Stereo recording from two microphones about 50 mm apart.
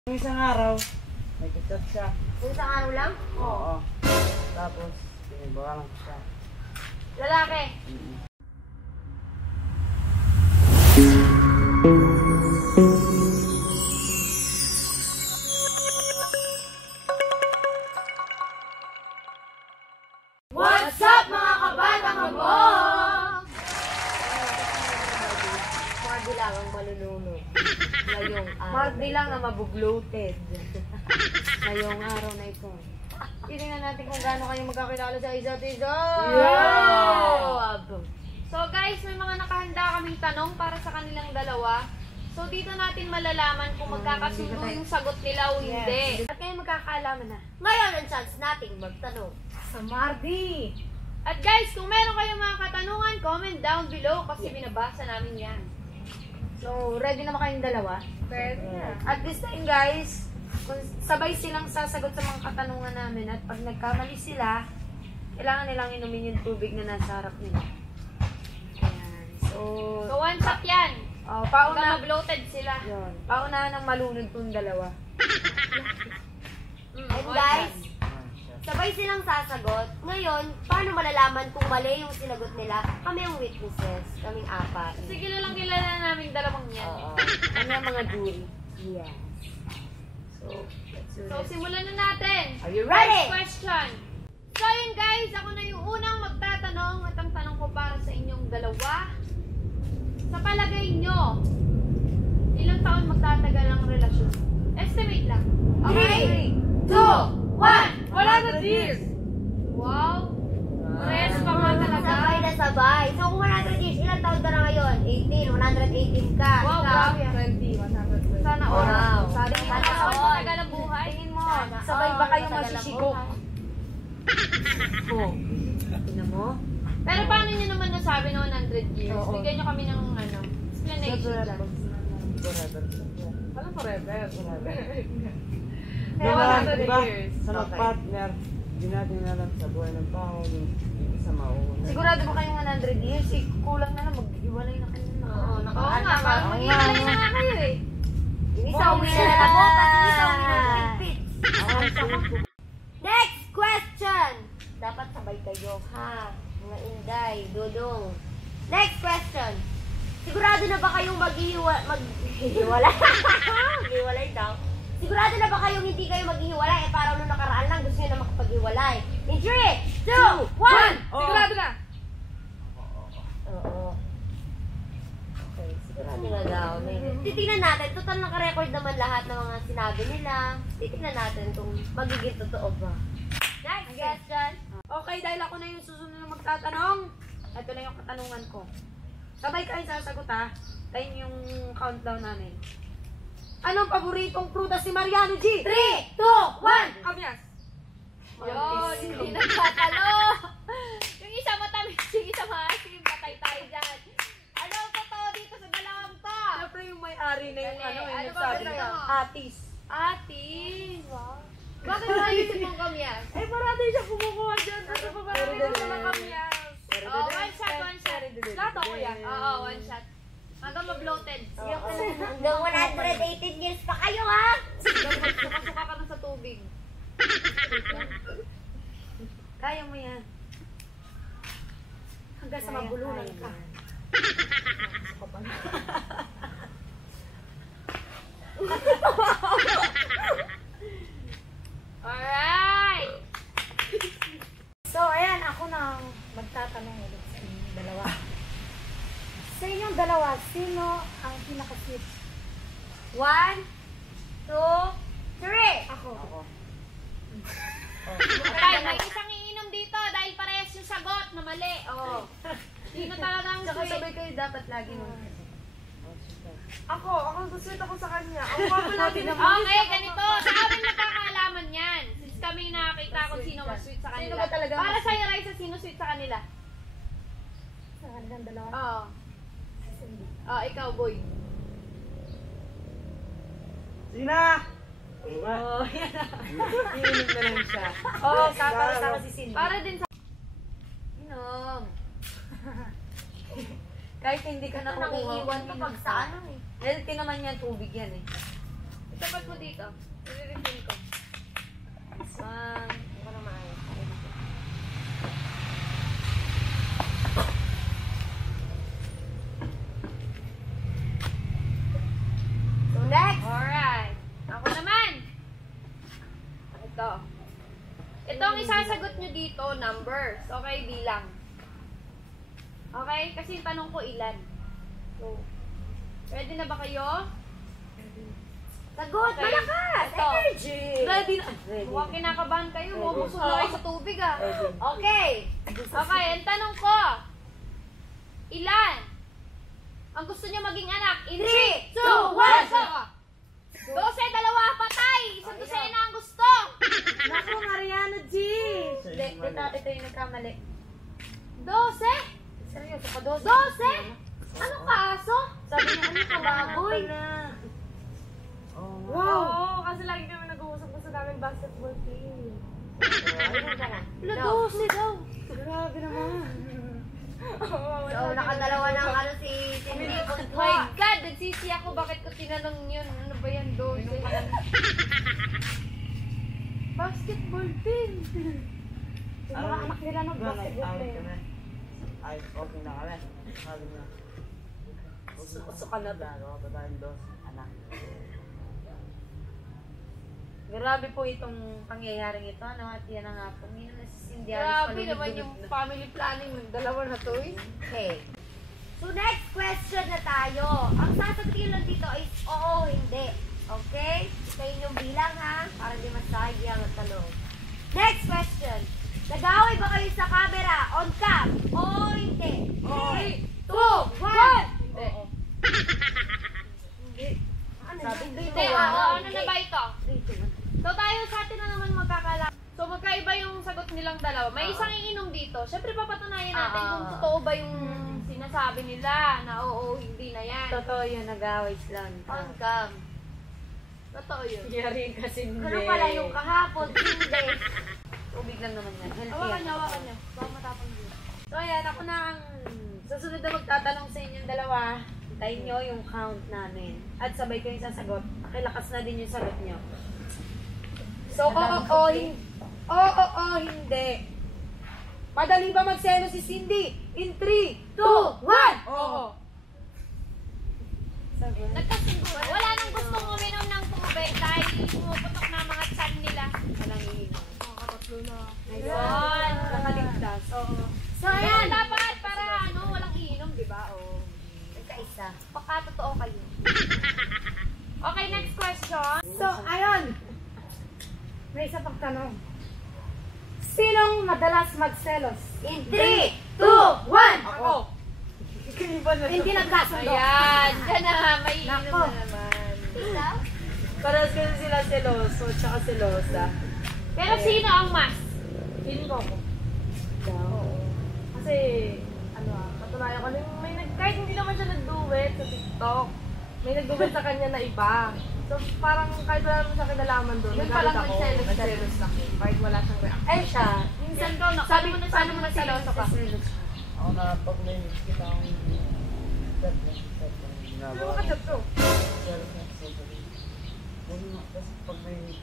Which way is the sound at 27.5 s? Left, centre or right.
Centre.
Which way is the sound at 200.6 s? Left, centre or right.
Left.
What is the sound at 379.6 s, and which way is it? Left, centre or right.
Speech, left.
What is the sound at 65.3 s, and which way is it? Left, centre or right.
A woman's voice, left.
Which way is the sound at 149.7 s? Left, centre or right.
Left.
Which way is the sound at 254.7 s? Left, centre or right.
Centre.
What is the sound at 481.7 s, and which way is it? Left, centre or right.
A woman's voice, centre.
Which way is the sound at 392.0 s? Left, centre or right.
Left.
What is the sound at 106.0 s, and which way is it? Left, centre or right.
Vehicle, centre.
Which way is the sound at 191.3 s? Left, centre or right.
Centre.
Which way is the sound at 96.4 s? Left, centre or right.
Left.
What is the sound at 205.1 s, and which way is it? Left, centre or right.
Hands, left.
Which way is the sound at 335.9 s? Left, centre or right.
Centre.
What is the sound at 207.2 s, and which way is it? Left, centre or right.
A woman's voice, left.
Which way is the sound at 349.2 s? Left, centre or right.
Left.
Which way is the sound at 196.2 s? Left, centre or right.
Left.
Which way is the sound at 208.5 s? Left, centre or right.
Left.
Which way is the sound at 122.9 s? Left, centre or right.
Left.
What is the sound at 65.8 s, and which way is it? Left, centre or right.
A woman's voice, centre.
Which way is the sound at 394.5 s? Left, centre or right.
Left.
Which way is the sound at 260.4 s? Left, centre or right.
Left.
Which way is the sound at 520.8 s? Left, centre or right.
Centre.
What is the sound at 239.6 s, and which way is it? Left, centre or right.
Snicker, centre.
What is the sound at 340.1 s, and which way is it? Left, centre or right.
A woman's voice, left.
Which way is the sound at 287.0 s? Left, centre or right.
Centre.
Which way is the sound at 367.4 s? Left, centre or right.
Left.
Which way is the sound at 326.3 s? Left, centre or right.
Centre.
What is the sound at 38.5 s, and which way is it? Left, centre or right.
A woman's voice, centre.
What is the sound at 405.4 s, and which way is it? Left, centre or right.
A woman's voice, centre.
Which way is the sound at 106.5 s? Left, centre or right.
Centre.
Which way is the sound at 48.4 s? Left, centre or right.
Left.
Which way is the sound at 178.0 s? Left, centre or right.
Left.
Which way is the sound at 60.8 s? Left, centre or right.
Centre.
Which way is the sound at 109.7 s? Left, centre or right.
Left.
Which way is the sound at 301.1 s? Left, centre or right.
Left.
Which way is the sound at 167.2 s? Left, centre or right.
Centre.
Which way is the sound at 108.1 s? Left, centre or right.
Left.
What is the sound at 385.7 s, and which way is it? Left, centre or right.
A woman's voice, left.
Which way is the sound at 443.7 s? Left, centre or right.
Centre.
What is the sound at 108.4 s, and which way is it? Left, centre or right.
A woman's voice, left.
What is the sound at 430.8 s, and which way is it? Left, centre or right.
A woman's voice, centre.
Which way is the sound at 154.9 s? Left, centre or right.
Centre.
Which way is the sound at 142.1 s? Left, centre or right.
Left.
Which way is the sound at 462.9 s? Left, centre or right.
Centre.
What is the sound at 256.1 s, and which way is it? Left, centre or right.
Vehicle, centre.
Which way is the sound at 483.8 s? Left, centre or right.
Left.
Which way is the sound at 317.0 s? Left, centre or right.
Left.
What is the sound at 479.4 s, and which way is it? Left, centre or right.
A woman's voice, left.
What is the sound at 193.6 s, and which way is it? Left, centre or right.
A child's voice, left.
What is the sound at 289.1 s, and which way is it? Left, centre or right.
A woman's voice, left.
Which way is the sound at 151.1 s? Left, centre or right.
Centre.